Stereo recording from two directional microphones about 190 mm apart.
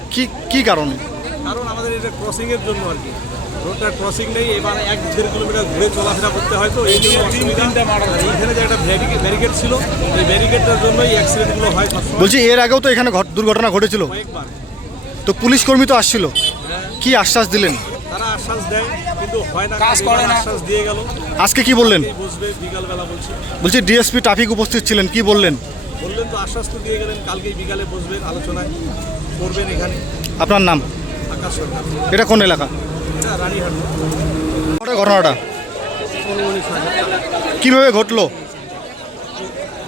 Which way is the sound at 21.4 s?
10° left (ahead or behind).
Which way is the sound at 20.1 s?
55° left (ahead or behind).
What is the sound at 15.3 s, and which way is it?
A man's voice, 10° left (ahead or behind).